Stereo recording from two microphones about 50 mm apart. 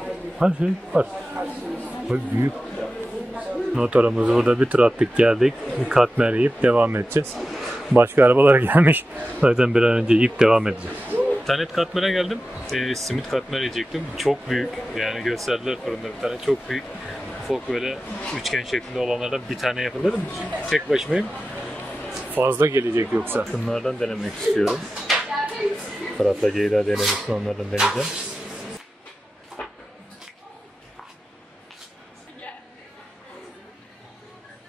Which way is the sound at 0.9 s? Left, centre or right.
Right.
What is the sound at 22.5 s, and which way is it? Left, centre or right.
Speech, right.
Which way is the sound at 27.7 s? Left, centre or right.
Centre.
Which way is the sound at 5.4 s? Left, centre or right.
Centre.